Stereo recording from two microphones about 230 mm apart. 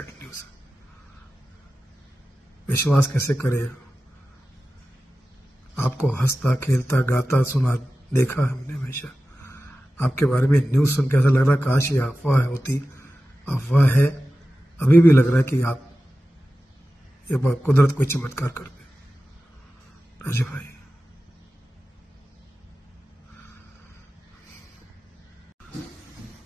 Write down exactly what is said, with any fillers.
News. विश्वास कैसे करे? आपको हंसता खेलता गाता सुना देखा हमने हमेशा। आपके बारे में न्यूज सुन के ऐसा लग रहा काश ये अफवाह होती। अफवाह है, अभी भी लग रहा है कि आप ये कुदरत कोई चमत्कार कर दे। राजू भाई,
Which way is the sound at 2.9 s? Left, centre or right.
Centre.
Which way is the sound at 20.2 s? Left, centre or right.
Centre.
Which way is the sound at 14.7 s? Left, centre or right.
Centre.